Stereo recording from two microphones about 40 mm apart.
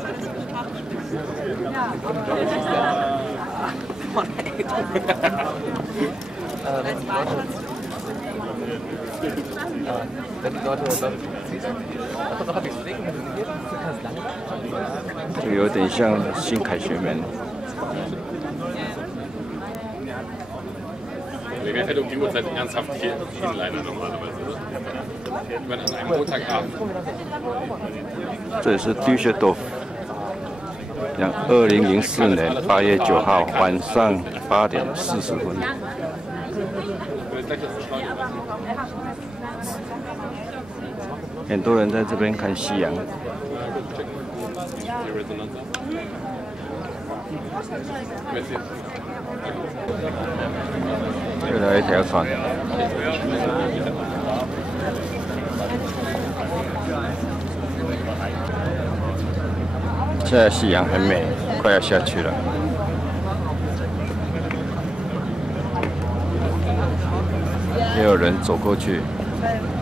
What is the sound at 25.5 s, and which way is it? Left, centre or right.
A man's voice, right.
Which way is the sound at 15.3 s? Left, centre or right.
Centre.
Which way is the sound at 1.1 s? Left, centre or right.
Centre.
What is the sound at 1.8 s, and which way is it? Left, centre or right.
Speech, right.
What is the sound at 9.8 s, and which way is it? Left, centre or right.
Speech, centre.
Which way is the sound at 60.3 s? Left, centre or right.
Centre.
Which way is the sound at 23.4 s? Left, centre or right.
Right.